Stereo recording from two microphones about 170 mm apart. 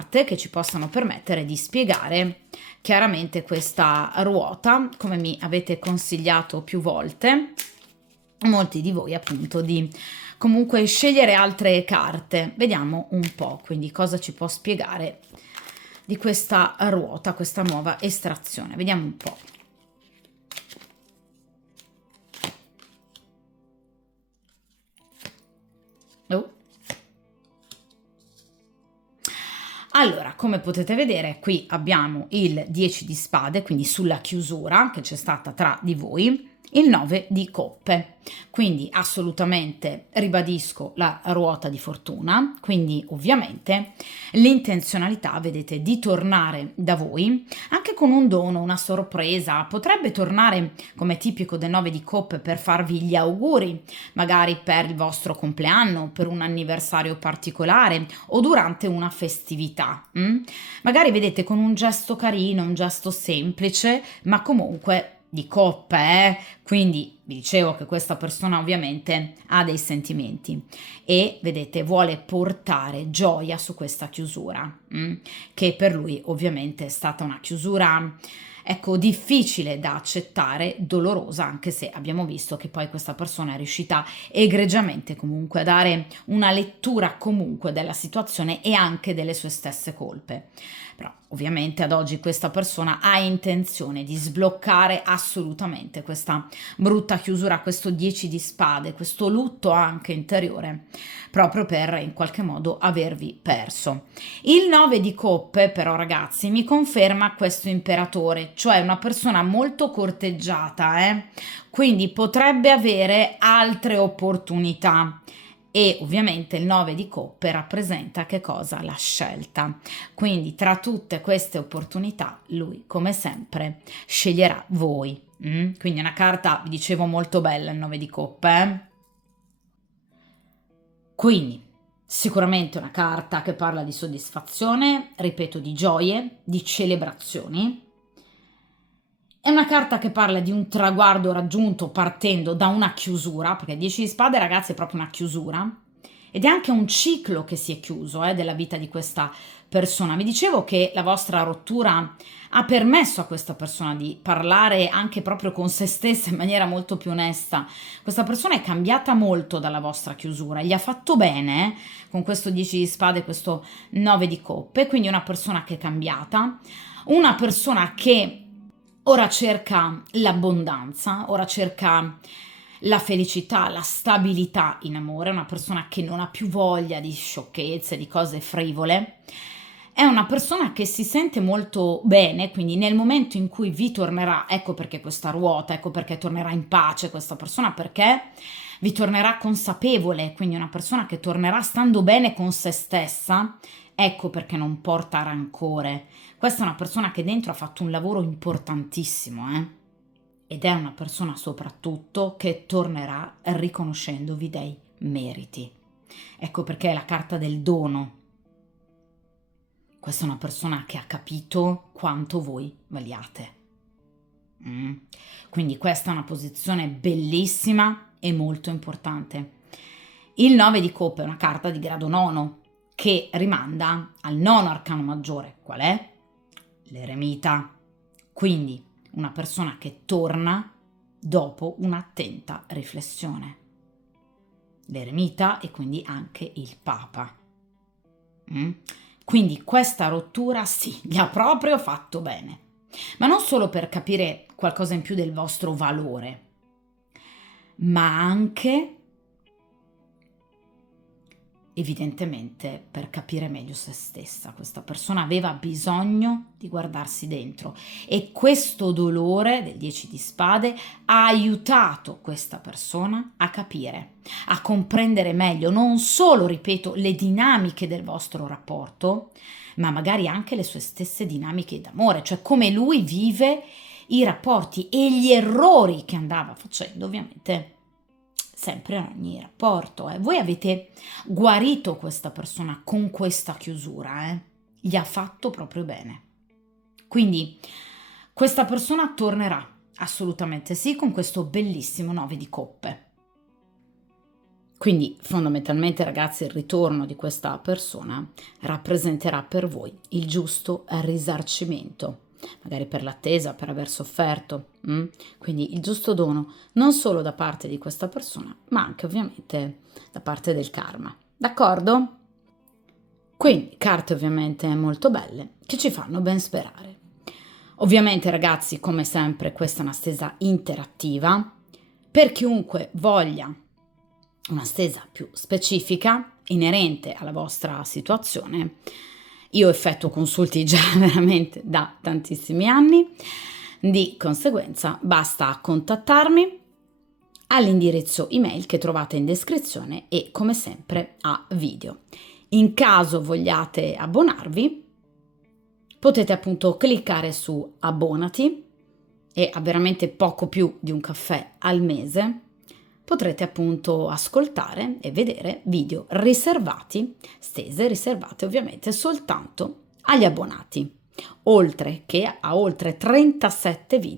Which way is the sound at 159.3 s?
40° right (ahead or behind).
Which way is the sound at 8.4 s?
50° right (ahead or behind).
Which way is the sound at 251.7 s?
45° right (ahead or behind).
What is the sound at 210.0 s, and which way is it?
Speech, 45° right (ahead or behind).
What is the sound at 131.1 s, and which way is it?
Speech, 35° right (ahead or behind).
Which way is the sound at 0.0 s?
45° right (ahead or behind).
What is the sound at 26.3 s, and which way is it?
Music, 45° right (ahead or behind).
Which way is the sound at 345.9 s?
35° right (ahead or behind).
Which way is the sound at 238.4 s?
45° right (ahead or behind).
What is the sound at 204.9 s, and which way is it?
Speech, 40° right (ahead or behind).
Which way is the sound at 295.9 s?
35° right (ahead or behind).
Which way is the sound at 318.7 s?
35° right (ahead or behind).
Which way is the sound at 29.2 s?
50° right (ahead or behind).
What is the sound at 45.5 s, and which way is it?
Speech, 50° right (ahead or behind).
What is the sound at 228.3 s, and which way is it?
Speech, 45° right (ahead or behind).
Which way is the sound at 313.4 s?
35° right (ahead or behind).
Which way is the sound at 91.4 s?
55° right (ahead or behind).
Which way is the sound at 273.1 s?
45° right (ahead or behind).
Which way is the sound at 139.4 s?
25° right (ahead or behind).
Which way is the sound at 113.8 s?
50° right (ahead or behind).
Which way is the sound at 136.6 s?
35° right (ahead or behind).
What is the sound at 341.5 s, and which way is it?
Speech, 35° right (ahead or behind).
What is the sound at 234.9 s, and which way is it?
Speech, 40° right (ahead or behind).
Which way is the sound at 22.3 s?
40° right (ahead or behind).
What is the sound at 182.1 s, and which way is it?
Speech, 40° right (ahead or behind).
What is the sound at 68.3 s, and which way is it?
Speech, 50° right (ahead or behind).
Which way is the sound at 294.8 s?
35° right (ahead or behind).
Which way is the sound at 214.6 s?
45° right (ahead or behind).